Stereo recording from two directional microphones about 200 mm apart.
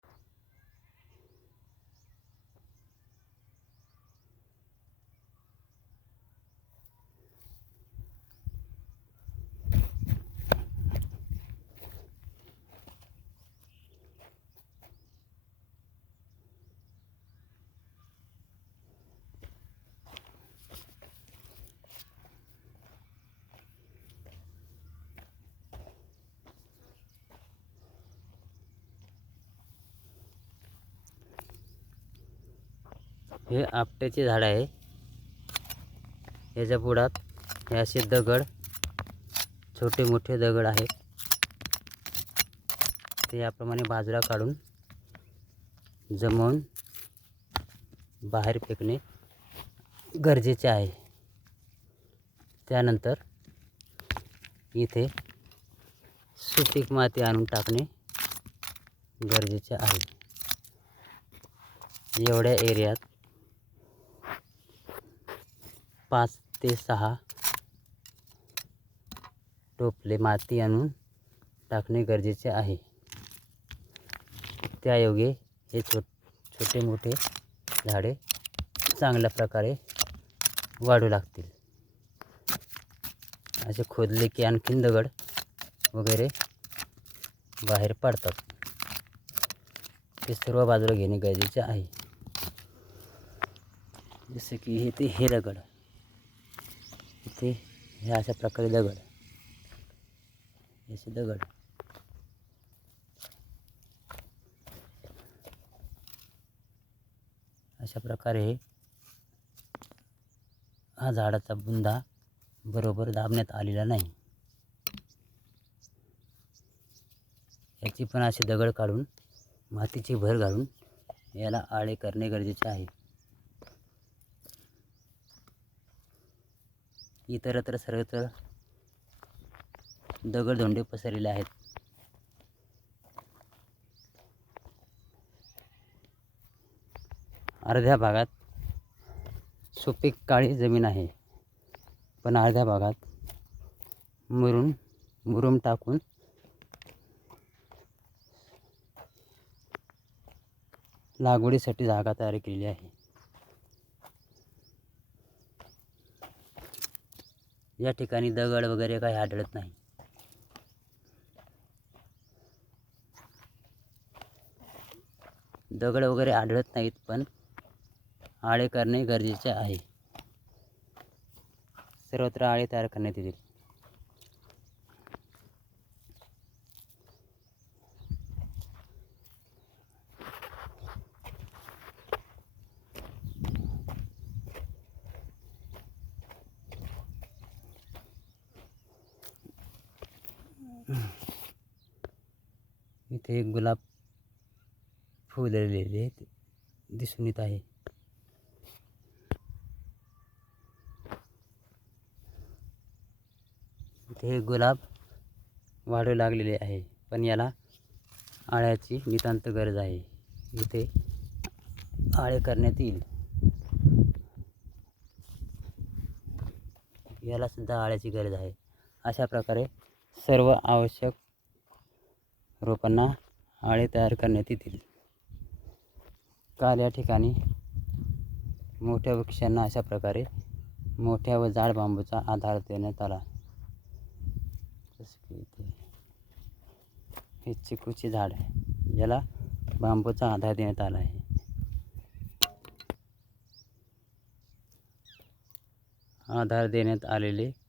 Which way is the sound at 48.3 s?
10° right (ahead or behind).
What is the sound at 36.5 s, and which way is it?
Speech, 10° right (ahead or behind).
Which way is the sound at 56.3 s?
Centre (ahead or behind).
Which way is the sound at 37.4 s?
15° left (ahead or behind).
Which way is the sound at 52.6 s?
10° right (ahead or behind).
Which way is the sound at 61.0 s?
55° left (ahead or behind).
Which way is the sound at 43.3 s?
10° right (ahead or behind).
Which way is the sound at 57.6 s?
20° left (ahead or behind).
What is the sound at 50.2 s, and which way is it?
Speech, 10° right (ahead or behind).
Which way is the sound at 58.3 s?
25° left (ahead or behind).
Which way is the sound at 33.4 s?
5° right (ahead or behind).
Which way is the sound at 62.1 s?
10° right (ahead or behind).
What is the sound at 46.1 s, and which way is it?
Speech, 10° right (ahead or behind).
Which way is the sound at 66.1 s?
5° right (ahead or behind).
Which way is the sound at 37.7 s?
10° right (ahead or behind).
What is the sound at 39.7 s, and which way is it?
Speech, 10° right (ahead or behind).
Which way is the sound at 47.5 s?
15° right (ahead or behind).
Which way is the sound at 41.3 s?
Centre (ahead or behind).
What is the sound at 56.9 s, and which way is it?
Speech, 5° right (ahead or behind).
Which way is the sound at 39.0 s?
10° left (ahead or behind).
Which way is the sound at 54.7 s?
10° right (ahead or behind).